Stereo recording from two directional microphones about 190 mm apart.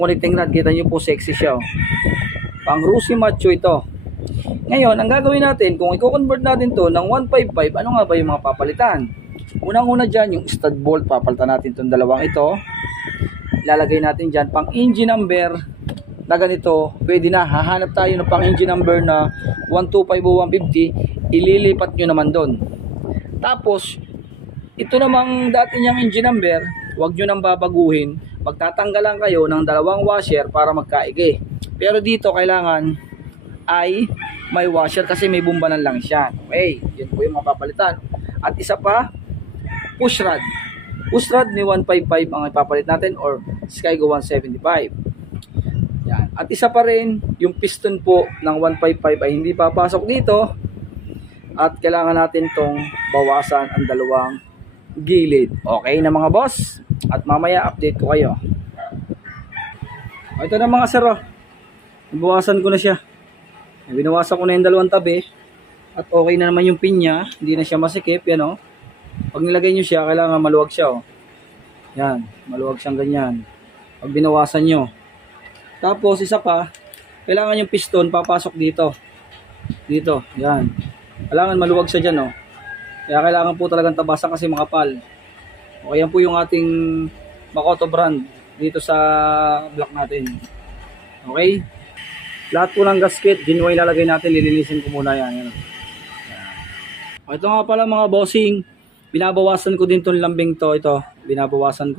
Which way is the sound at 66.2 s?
50° right (ahead or behind).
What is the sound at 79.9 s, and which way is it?
Speech, 30° right (ahead or behind).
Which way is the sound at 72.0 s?
20° right (ahead or behind).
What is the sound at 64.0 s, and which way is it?
Speech, 15° right (ahead or behind).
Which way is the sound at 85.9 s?
30° right (ahead or behind).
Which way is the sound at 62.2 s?
15° right (ahead or behind).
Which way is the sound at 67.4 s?
25° right (ahead or behind).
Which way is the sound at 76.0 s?
25° right (ahead or behind).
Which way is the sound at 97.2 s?
40° right (ahead or behind).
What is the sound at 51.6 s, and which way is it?
Speech, 20° right (ahead or behind).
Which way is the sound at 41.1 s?
20° right (ahead or behind).